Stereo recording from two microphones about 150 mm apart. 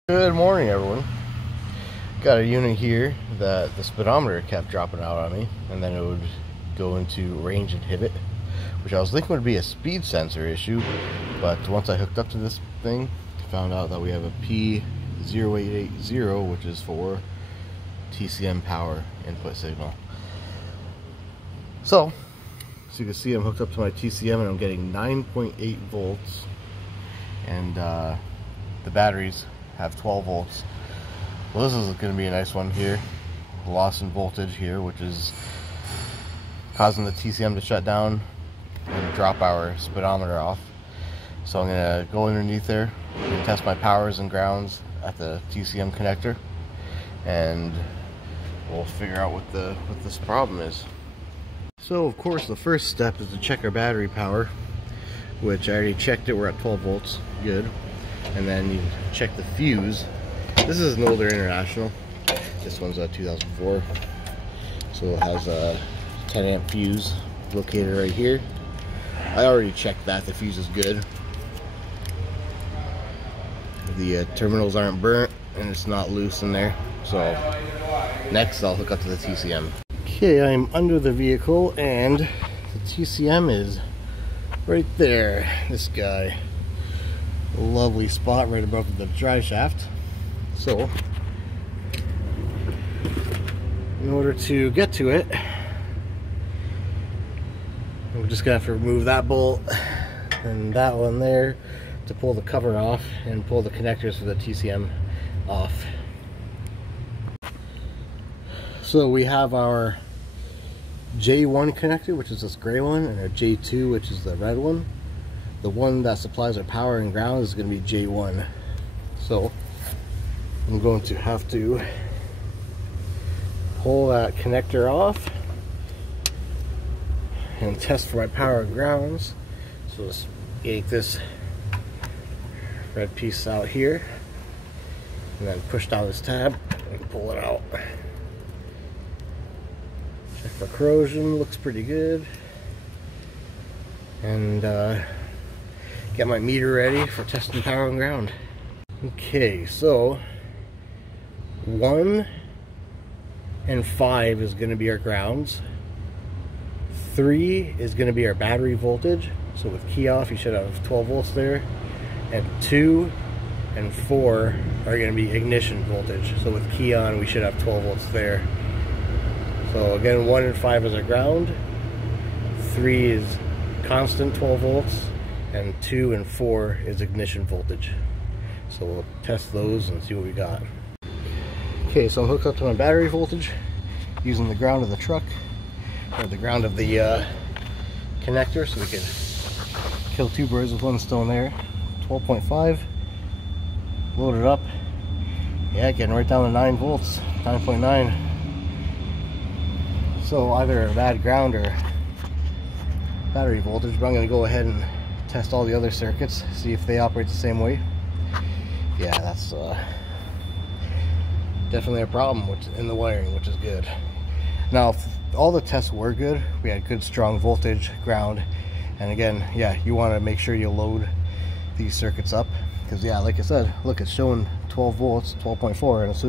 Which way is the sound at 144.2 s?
10° left (ahead or behind).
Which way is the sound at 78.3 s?
25° left (ahead or behind).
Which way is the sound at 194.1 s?
5° left (ahead or behind).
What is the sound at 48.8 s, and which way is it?
Speech, centre (ahead or behind).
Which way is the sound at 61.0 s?
10° left (ahead or behind).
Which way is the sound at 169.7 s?
15° left (ahead or behind).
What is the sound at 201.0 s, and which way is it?
Speech, 15° left (ahead or behind).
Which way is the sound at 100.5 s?
30° right (ahead or behind).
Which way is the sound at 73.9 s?
20° left (ahead or behind).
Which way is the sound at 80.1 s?
Centre (ahead or behind).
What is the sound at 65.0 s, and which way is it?
Speech, 45° left (ahead or behind).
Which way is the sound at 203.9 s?
20° left (ahead or behind).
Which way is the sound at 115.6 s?
30° left (ahead or behind).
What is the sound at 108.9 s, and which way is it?
Speech, 40° left (ahead or behind).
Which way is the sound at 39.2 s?
5° left (ahead or behind).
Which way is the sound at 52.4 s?
30° left (ahead or behind).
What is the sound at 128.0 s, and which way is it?
Speech, 15° left (ahead or behind).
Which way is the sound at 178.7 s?
15° left (ahead or behind).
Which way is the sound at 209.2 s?
25° left (ahead or behind).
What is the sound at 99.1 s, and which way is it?
Speech, 20° right (ahead or behind).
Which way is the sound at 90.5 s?
40° left (ahead or behind).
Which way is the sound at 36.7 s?
15° left (ahead or behind).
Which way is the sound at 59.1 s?
30° left (ahead or behind).